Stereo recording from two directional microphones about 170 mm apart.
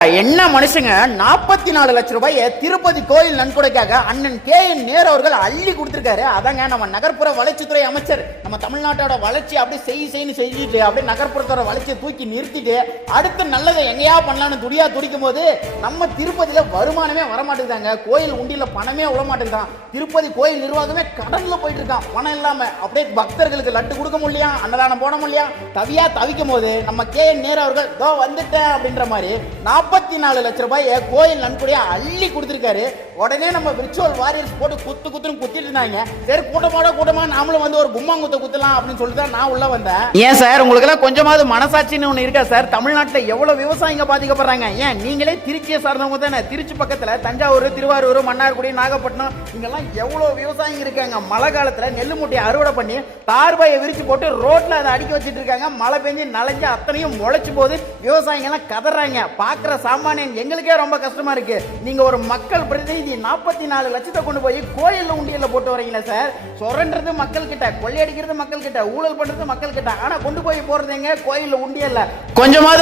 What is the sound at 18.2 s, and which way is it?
Speech, 20° left (ahead or behind).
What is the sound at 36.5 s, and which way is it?
A man's voice, 30° left (ahead or behind).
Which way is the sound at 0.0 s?
5° left (ahead or behind).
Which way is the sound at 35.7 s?
20° left (ahead or behind).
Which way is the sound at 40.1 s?
Centre (ahead or behind).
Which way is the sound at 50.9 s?
10° left (ahead or behind).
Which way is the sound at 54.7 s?
10° left (ahead or behind).